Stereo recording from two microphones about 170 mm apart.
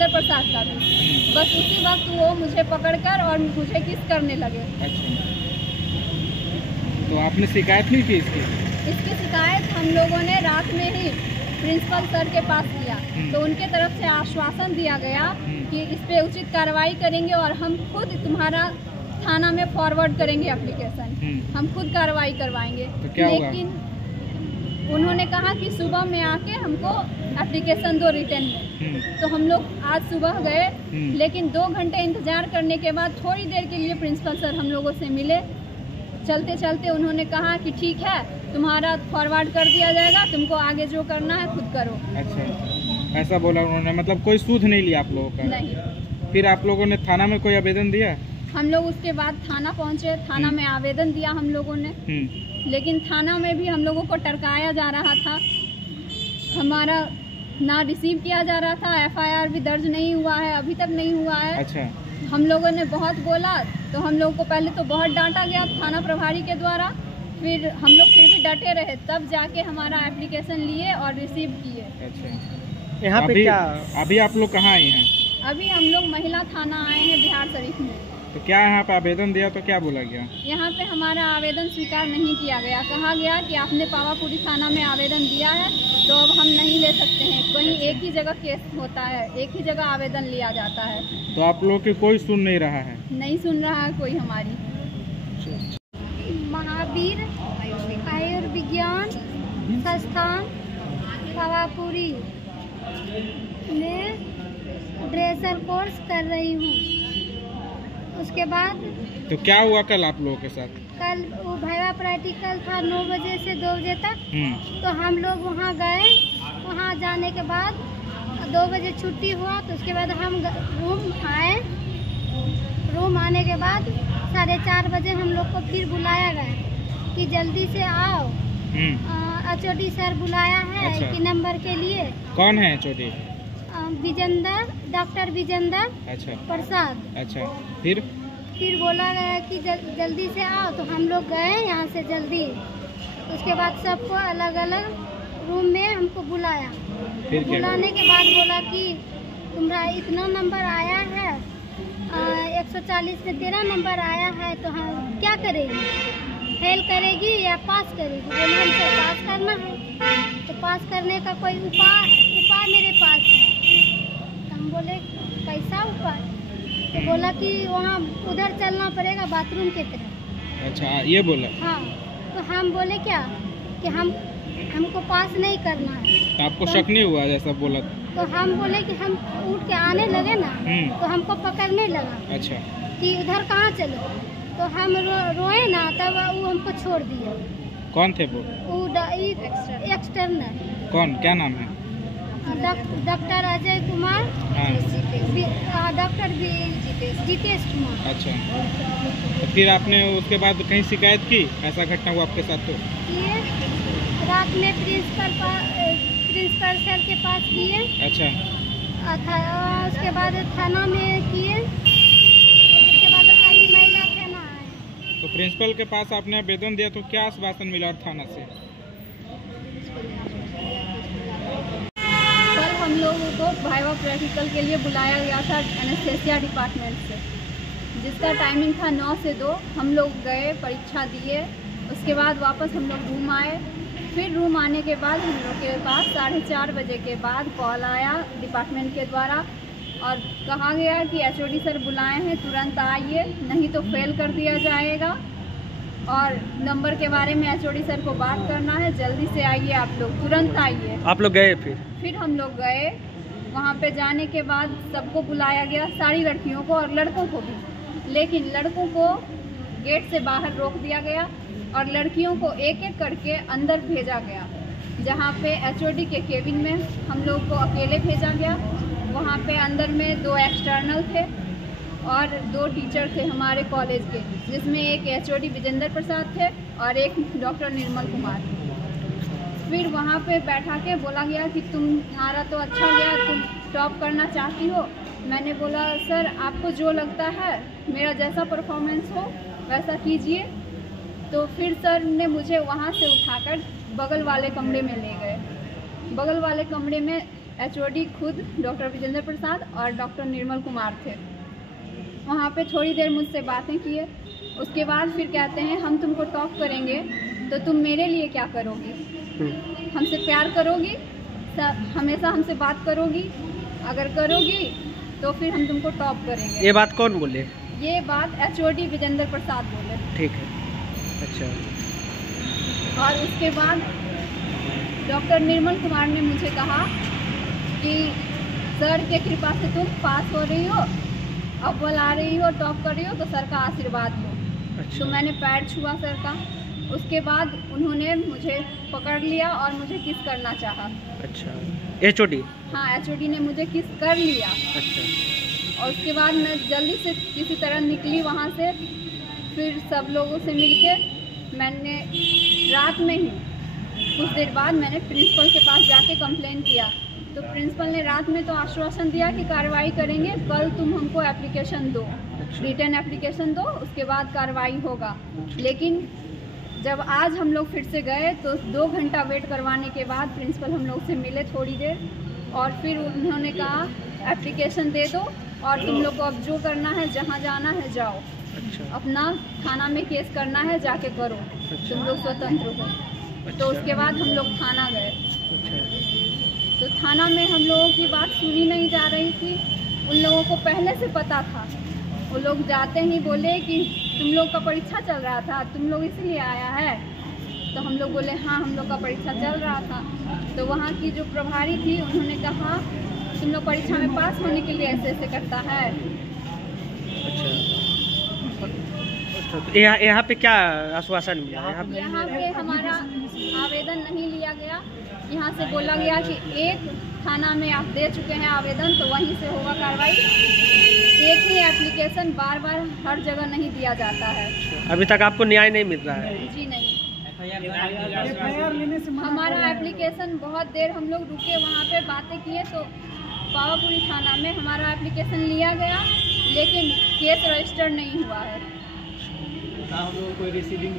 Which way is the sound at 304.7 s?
25° left (ahead or behind).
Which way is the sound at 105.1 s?
15° left (ahead or behind).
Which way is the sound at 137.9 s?
70° left (ahead or behind).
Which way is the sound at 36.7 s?
5° left (ahead or behind).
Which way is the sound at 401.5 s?
30° left (ahead or behind).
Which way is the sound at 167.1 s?
15° left (ahead or behind).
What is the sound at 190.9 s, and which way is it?
Speech, 60° left (ahead or behind).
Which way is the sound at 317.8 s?
30° left (ahead or behind).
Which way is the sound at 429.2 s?
30° left (ahead or behind).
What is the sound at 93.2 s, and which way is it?
A woman's voice, 35° left (ahead or behind).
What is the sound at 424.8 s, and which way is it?
A man's voice, centre (ahead or behind).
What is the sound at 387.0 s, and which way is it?
A man's voice, 25° left (ahead or behind).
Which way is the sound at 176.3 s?
65° left (ahead or behind).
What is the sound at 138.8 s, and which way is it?
A woman's voice, 15° left (ahead or behind).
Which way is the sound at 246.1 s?
30° left (ahead or behind).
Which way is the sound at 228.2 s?
30° left (ahead or behind).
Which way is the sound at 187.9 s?
55° left (ahead or behind).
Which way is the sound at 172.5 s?
15° left (ahead or behind).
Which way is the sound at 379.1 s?
30° left (ahead or behind).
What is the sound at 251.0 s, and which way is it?
A man's voice, 10° left (ahead or behind).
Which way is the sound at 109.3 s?
65° left (ahead or behind).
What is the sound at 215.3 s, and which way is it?
Speech, 65° left (ahead or behind).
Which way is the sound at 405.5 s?
25° left (ahead or behind).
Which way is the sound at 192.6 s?
15° left (ahead or behind).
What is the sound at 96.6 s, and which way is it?
Speech, 15° left (ahead or behind).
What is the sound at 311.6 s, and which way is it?
A woman's voice, 30° left (ahead or behind).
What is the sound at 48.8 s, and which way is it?
A woman's voice, 35° left (ahead or behind).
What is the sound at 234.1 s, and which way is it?
A woman's voice, 30° left (ahead or behind).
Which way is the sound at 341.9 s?
5° left (ahead or behind).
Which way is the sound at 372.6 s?
30° left (ahead or behind).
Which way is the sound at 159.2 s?
15° left (ahead or behind).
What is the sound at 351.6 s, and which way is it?
A woman's voice, 30° left (ahead or behind).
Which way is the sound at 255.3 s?
30° left (ahead or behind).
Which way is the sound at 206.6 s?
15° left (ahead or behind).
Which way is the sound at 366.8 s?
20° left (ahead or behind).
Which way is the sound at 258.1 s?
30° left (ahead or behind).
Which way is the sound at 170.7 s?
65° left (ahead or behind).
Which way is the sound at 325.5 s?
25° left (ahead or behind).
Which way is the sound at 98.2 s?
15° left (ahead or behind).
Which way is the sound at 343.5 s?
30° left (ahead or behind).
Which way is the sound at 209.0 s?
15° left (ahead or behind).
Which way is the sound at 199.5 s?
65° left (ahead or behind).